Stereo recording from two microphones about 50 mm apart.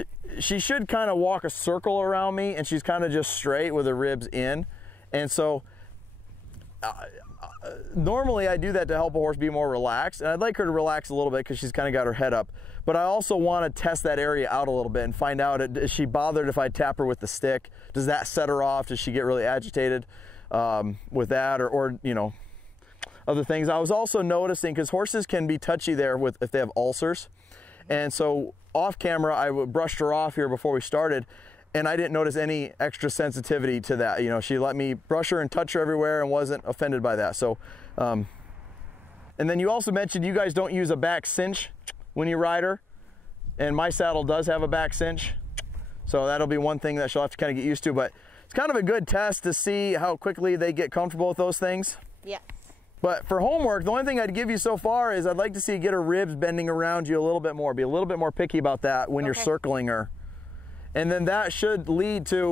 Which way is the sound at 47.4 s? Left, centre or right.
Left.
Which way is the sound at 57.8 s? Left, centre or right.
Left.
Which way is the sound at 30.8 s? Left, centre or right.
Left.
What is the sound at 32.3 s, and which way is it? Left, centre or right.
Speech, centre.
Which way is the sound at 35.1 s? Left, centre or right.
Left.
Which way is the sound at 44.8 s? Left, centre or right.
Left.